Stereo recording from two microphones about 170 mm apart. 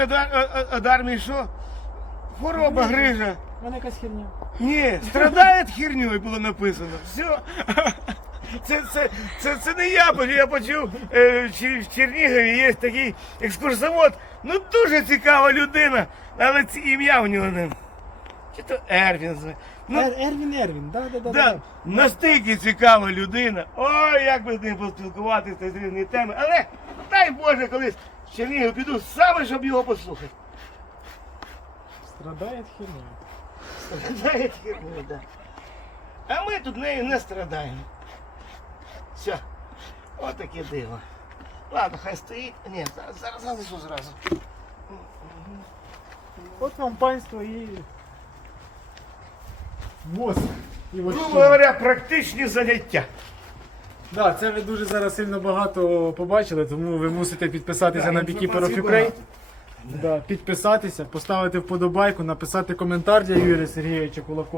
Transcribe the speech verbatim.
Од армії що? Хвороба, грижа. Вона якась херня. Ні, страдає херньою було написано. Все. Це, це, це, це не я, бо я почув, е, в Чернігові є такий екскурсовод, ну дуже цікава людина, але це ім'я у нього не. Чи то Ервін. Ну, Ер, Ервін, Ервін, да, да, да, да. Настільки цікава людина, ой, як би з ним поспілкуватися з різні теми, але дай Боже, колись в Чернігів піду саме, щоб його послухати. Страдає херня. Страдає херня, так. Да. А ми тут нею не страдаємо. Все, ось таке диво. Ладно, хай стоїть. Ні, зараз залишу зразу. От вам панство і ВОЗ. Грубо говоря, практичні заняття. Так, це ви дуже зараз сильно багато побачили, тому ви мусите підписатися да, на Beekeeper of Ukraine. Да, підписатися, поставити вподобайку, написати коментар для Юрія Сергійовича Кулакова.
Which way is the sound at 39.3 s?
5° left (ahead or behind).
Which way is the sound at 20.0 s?
45° right (ahead or behind).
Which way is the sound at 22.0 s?
30° left (ahead or behind).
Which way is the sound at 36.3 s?
5° left (ahead or behind).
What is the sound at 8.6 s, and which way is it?
Speech, 30° left (ahead or behind).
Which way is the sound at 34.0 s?
20° left (ahead or behind).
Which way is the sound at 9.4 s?
15° left (ahead or behind).